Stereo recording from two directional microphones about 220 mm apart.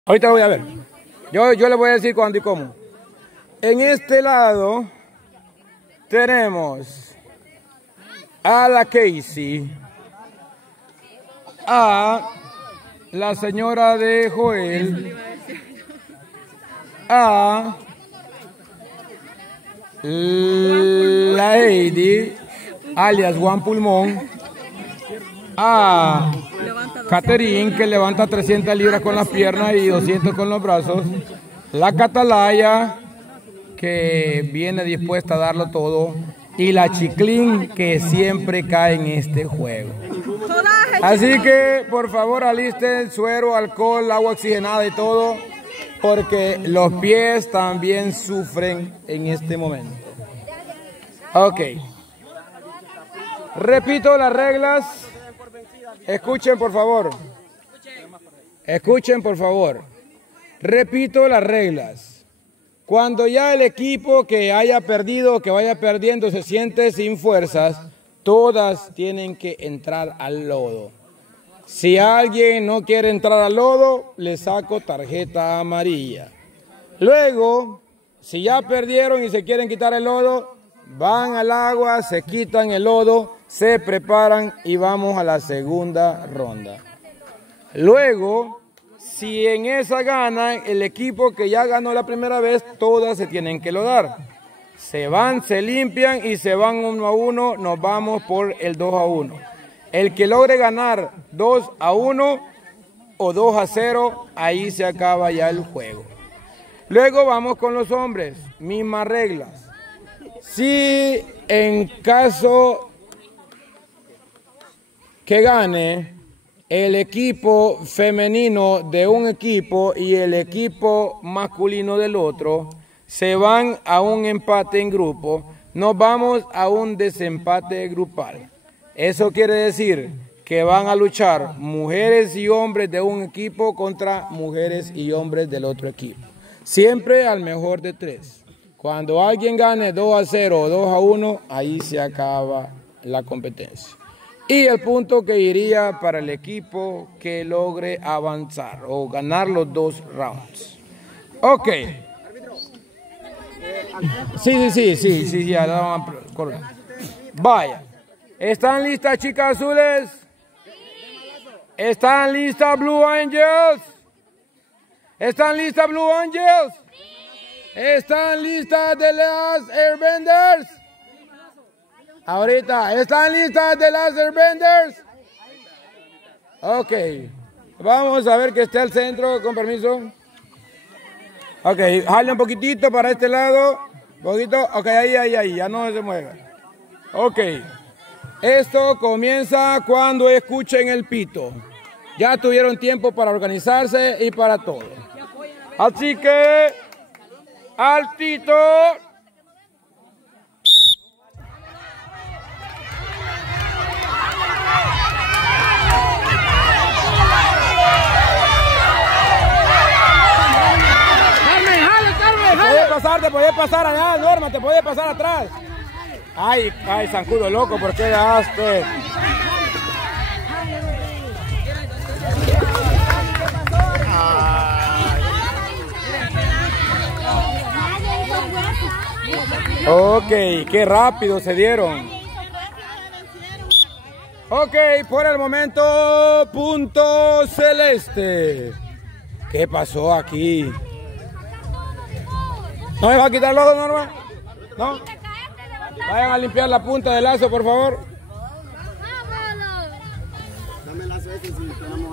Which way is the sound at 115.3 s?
25° left (ahead or behind).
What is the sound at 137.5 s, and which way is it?
A man's voice, 30° left (ahead or behind).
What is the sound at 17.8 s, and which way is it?
Chatter, 40° left (ahead or behind).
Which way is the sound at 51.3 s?
5° left (ahead or behind).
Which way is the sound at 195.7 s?
10° left (ahead or behind).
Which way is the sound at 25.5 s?
5° left (ahead or behind).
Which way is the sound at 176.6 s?
20° left (ahead or behind).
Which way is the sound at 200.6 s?
25° right (ahead or behind).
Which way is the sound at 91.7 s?
25° left (ahead or behind).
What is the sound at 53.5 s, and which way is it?
A man's voice, 20° left (ahead or behind).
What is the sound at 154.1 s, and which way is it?
A man's voice, 20° left (ahead or behind).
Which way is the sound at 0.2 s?
20° left (ahead or behind).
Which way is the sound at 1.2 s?
Centre (ahead or behind).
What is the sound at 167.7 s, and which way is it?
Speech, 35° left (ahead or behind).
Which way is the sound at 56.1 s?
15° left (ahead or behind).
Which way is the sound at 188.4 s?
20° left (ahead or behind).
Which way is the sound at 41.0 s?
10° left (ahead or behind).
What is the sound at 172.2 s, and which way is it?
Speech, 15° left (ahead or behind).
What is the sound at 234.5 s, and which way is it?
Speech, 15° left (ahead or behind).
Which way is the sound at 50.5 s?
15° right (ahead or behind).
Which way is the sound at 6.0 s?
10° left (ahead or behind).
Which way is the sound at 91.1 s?
20° left (ahead or behind).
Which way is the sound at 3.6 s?
20° left (ahead or behind).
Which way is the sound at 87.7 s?
5° left (ahead or behind).